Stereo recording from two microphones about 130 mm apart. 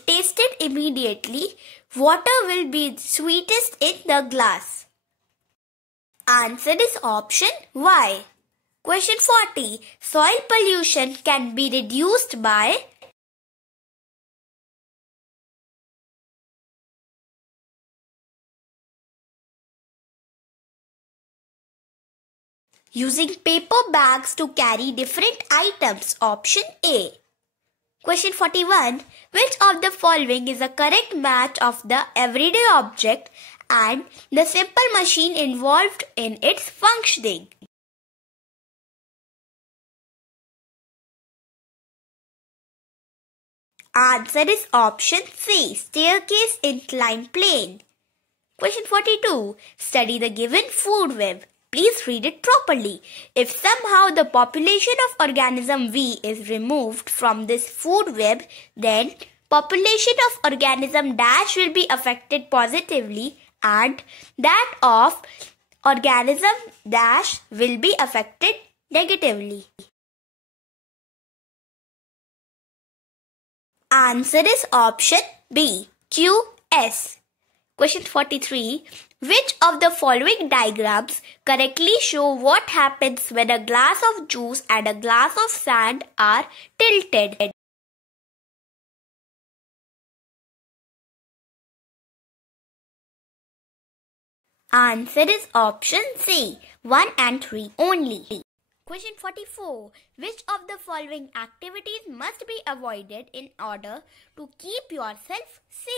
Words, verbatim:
taste it immediately. Water will be sweetest in the glass. Answer is option Y. Question forty. Soil pollution can be reduced by using paper bags to carry different items. Option A. Question forty-one. Which of the following is a correct match of the everyday object and the simple machine involved in its functioning? Answer is option C. Staircase inclined plane. Question forty-two. Study the given food web. Please read it properly. If somehow the population of organism V is removed from this food web, then population of organism dash will be affected positively and that of organism dash will be affected negatively. Answer is option B. Q S. Question forty-three. Which of the following diagrams correctly show what happens when a glass of juice and a glass of sand are tilted? Answer is option C. one and three only. Question forty-four. Which of the following activities must be avoided in order to keep yourself safe?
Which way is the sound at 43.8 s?
20° left (ahead or behind).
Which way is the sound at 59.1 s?
5° left (ahead or behind).